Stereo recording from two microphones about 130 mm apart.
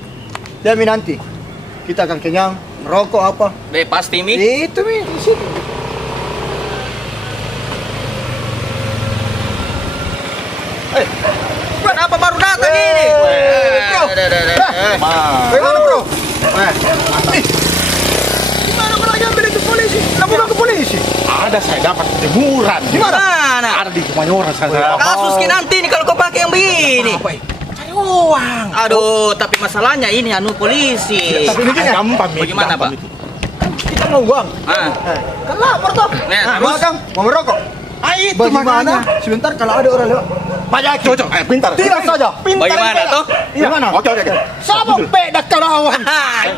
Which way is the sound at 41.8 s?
5° left (ahead or behind).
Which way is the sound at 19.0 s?
5° left (ahead or behind).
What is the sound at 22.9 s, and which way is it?
Speech, centre (ahead or behind).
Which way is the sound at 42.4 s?
5° right (ahead or behind).